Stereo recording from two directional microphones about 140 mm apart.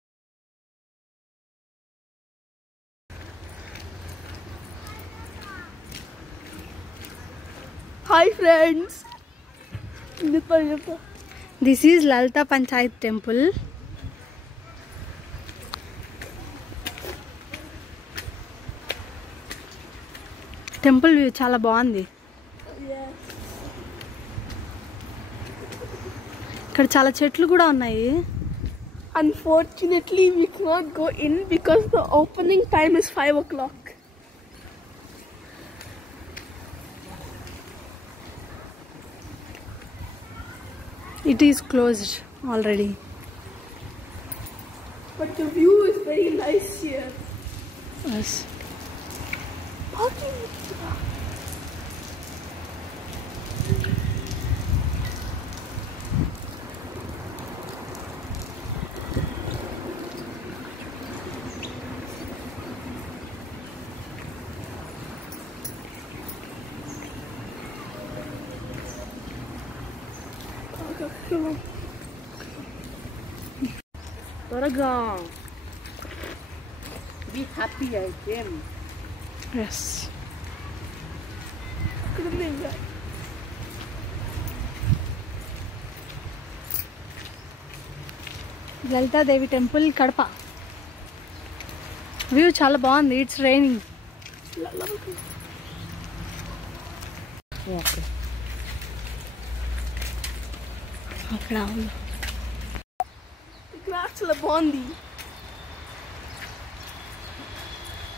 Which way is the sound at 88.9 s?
30° left (ahead or behind).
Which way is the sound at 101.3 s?
Centre (ahead or behind).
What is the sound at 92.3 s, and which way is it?
Speech, 15° left (ahead or behind).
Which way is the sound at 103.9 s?
20° left (ahead or behind).